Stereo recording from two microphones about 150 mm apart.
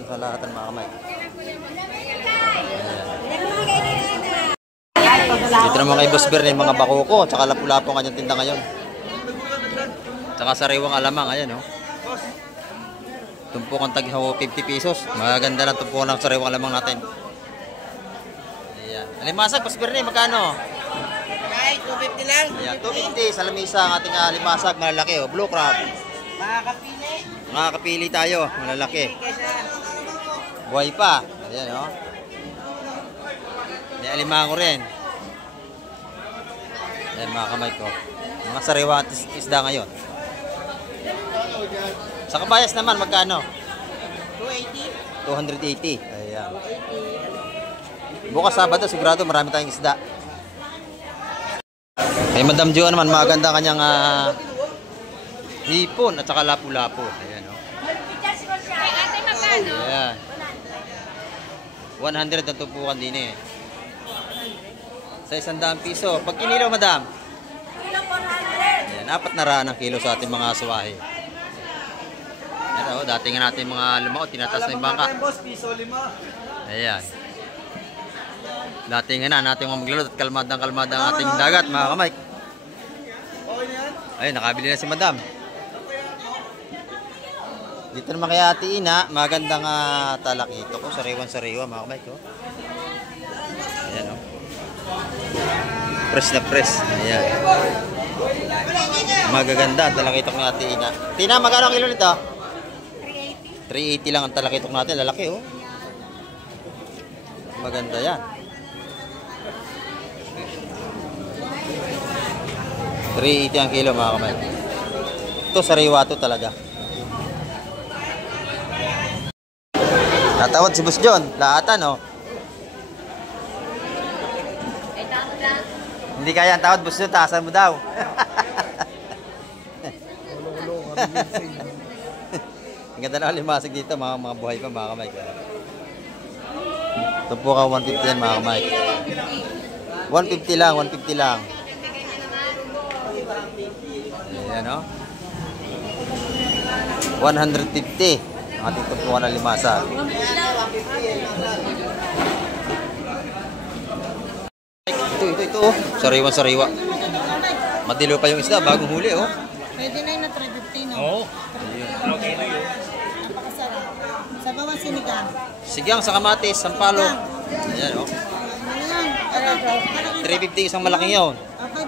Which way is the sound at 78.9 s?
Centre (ahead or behind).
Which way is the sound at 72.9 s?
Centre (ahead or behind).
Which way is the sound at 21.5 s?
90° right.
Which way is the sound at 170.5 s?
Centre (ahead or behind).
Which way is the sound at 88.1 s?
25° right (ahead or behind).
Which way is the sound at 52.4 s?
5° right (ahead or behind).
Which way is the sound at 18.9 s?
5° left (ahead or behind).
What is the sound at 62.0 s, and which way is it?
A man's voice, 10° right (ahead or behind).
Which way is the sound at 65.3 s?
10° left (ahead or behind).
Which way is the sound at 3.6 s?
70° left (ahead or behind).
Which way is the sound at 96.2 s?
5° right (ahead or behind).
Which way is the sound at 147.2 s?
Centre (ahead or behind).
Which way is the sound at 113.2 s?
Centre (ahead or behind).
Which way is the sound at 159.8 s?
75° right (ahead or behind).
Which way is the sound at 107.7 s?
Centre (ahead or behind).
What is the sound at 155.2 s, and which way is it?
Speech, 5° right (ahead or behind).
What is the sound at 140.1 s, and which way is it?
A man's voice, centre (ahead or behind).